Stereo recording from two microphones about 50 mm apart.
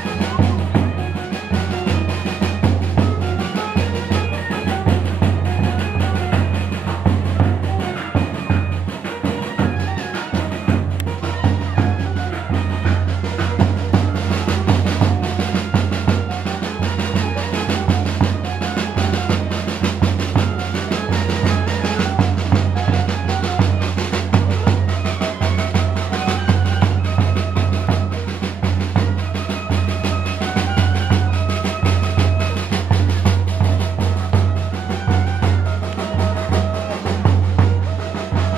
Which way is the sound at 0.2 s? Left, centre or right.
Left.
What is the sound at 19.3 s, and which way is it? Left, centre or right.
Music, left.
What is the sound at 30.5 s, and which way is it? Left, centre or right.
Music, left.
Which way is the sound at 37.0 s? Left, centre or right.
Left.